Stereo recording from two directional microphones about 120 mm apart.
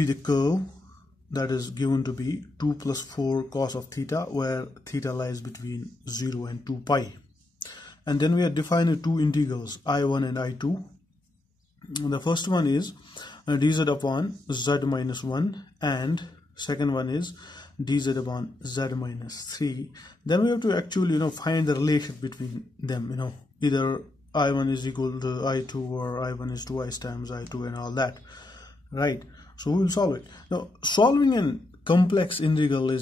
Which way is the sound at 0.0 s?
35° left (ahead or behind).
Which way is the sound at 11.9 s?
40° left (ahead or behind).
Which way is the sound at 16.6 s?
35° left (ahead or behind).